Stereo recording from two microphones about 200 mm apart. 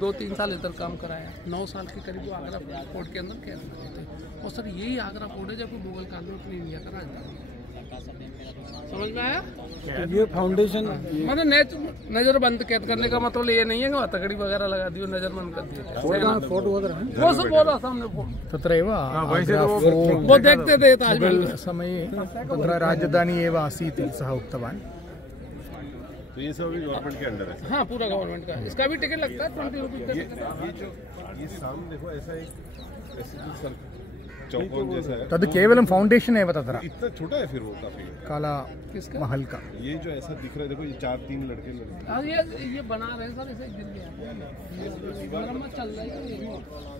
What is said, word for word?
दो तीन साल इधर काम कराया, नौ साल के करीब वो आगरा कोर्ट के अंदर कैद थे। और सर यही आगरा कोर्ट है जब मुगल काल में अपनी इंडिया का राजधानी, समझ में आया? तो ये फाउंडेशन मतलब नजर बंद कैद करने का मतलब ये नहीं है कि तकड़ी वगैरह लगा दी, नजर बंद कर दी। फोटो वो सब बोला सामने वो देखते थे ताजमहल समये तत्र राजधानी एव आसीत् सः उक्तवान्। तो ये सब भी गवर्नमेंट के अंडर है? हाँ, पूरा गवर्नमेंट का। इसका भी टिकट लगता है ट्वेंटी रुपीज का। ये जो ये सामने देखो ऐसा एक चौकोन जैसा है, तद केवलम फाउंडेशन है बता। इतना छोटा है फिर वो काफी काला किसका महल का। ये जो ऐसा दिख रहा है देखो, ये चार तीन लड़के लड़के ये ये बना रहे हैं सर, इसे गिर गया, मरम्मत चल रही है।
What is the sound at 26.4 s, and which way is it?
A man's voice, 70° left (ahead or behind).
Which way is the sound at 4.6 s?
65° left (ahead or behind).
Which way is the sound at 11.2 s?
60° left (ahead or behind).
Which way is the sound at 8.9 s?
40° left (ahead or behind).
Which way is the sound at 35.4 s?
20° left (ahead or behind).